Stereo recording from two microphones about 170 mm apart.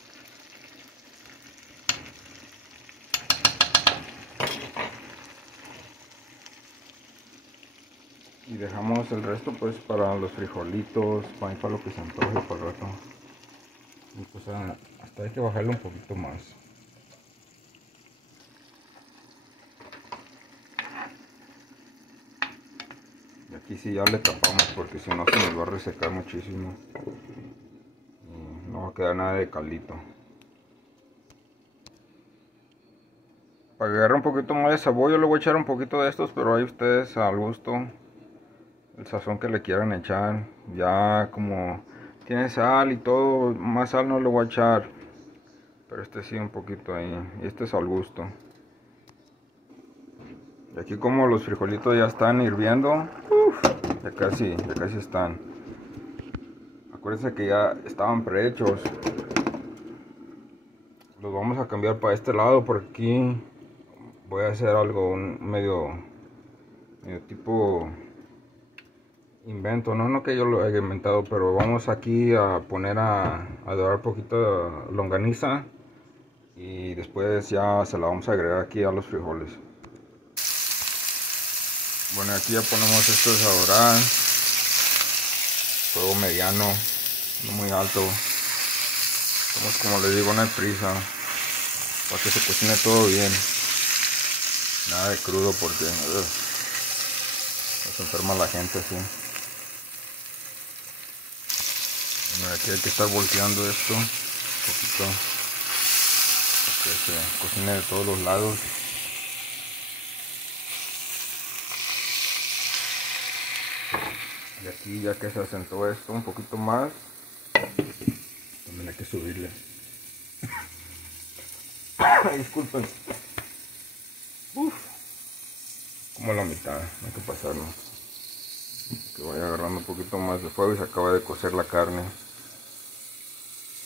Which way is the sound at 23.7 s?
Centre (ahead or behind).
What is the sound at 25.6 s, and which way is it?
Speech, centre (ahead or behind).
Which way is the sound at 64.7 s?
5° right (ahead or behind).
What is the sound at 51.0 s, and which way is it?
Speech, 5° right (ahead or behind).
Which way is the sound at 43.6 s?
5° right (ahead or behind).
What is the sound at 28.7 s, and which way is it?
Speech, 5° right (ahead or behind).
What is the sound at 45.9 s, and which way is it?
Speech, 5° right (ahead or behind).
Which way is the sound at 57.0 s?
Centre (ahead or behind).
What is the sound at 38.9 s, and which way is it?
Speech, 5° right (ahead or behind).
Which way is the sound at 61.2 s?
5° right (ahead or behind).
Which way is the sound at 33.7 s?
5° right (ahead or behind).